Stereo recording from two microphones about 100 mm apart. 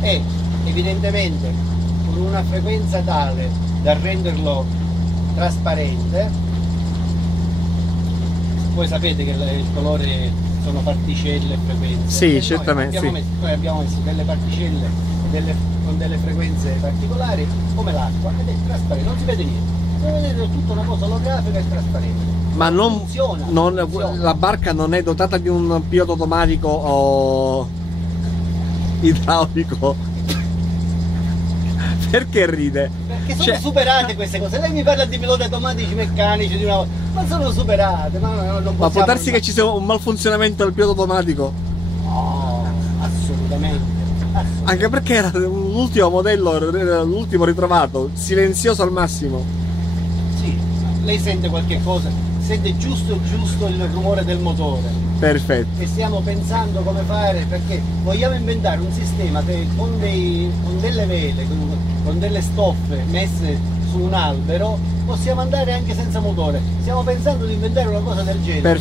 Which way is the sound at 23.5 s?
25° left (ahead or behind).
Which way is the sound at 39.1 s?
30° left (ahead or behind).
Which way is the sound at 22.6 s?
30° left (ahead or behind).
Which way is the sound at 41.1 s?
25° left (ahead or behind).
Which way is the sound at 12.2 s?
25° left (ahead or behind).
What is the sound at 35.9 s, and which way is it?
Speech, 25° right (ahead or behind).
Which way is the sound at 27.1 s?
40° left (ahead or behind).